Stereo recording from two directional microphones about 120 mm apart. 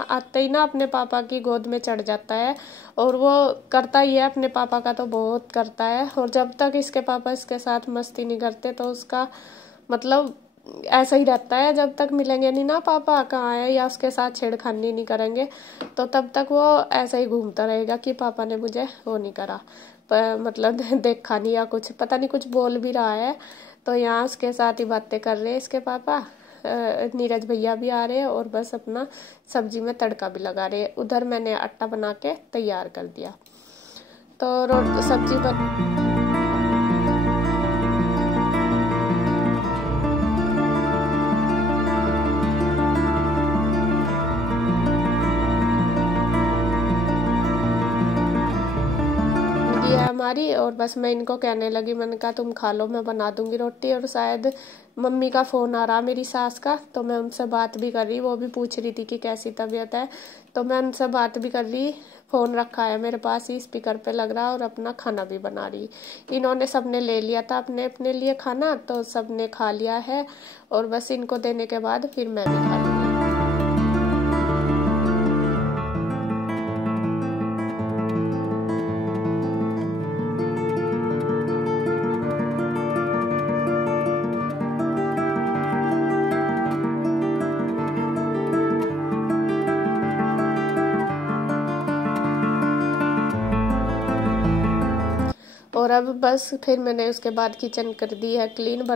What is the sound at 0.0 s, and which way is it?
A woman's voice, 25° left (ahead or behind).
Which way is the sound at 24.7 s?
25° left (ahead or behind).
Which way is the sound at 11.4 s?
30° left (ahead or behind).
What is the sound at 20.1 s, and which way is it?
A woman's voice, 25° left (ahead or behind).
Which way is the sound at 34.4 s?
25° left (ahead or behind).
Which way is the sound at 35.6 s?
Centre (ahead or behind).